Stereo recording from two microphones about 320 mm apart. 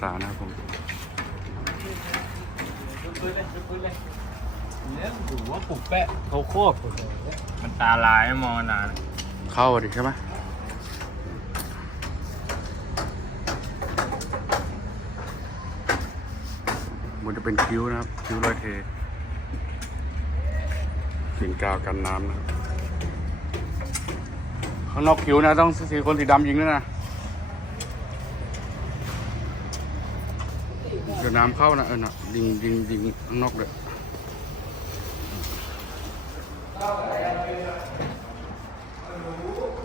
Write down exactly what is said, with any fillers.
ตานะครับผมเนี่ยดูว่าปุกแปะเขาโคบมันตาลายมองนานเข้าดิใช่ไหมมันจะเป็นคิ้วนะครับคิ้วรอยเทสินกาวกันน้ำนะครับข้างนอกคิ้วนะต้องสีคนสีดำยิงด้วยนะเดี๋ยวน้ำเข้านะเออนะยิงยิงยิงข้างนอกเลย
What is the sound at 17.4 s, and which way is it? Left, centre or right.
Speech, centre.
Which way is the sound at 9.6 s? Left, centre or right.
Centre.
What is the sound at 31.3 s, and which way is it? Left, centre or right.
Speech, left.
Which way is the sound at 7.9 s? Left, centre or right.
Centre.